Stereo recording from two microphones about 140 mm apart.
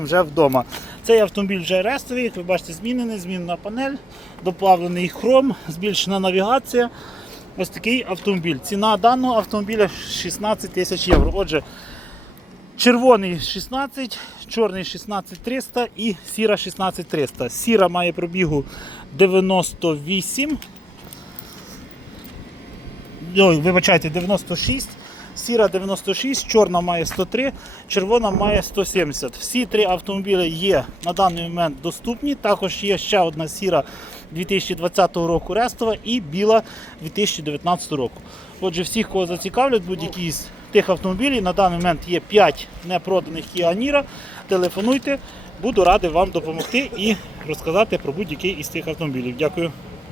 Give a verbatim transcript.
Вже вдома. Цей автомобіль вже рестовий, як ви бачите, змінений, змінена панель, доплавлений хром, збільшена навігація. Ось такий автомобіль. Ціна даного автомобіля шістнадцять тисяч євро. Отже, червоний шістнадцять, чорний шістнадцять триста і сіра шістнадцять триста. Сіра має пробігу дев'яносто вісім. Ой, вибачайте, дев'яносто шість. Сіра дев'яносто шість, чорна має сто три, червона має сто сімдесят. Всі три автомобілі є на даний момент доступні. Також є ще одна сіра дві тисячі двадцятого року рестова і біла дві тисячі дев'ятнадцятого року. Отже, всіх, кого зацікавлять будь-які з тих автомобілів, на даний момент є п'ять непроданих Kia Niro. Телефонуйте, буду радий вам допомогти і розказати про будь-який із тих автомобілів. Дякую.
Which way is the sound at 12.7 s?
20° left (ahead or behind).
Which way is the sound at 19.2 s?
45° left (ahead or behind).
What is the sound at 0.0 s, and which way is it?
Speech, 25° left (ahead or behind).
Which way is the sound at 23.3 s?
40° left (ahead or behind).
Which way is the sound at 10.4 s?
10° left (ahead or behind).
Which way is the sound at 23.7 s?
25° left (ahead or behind).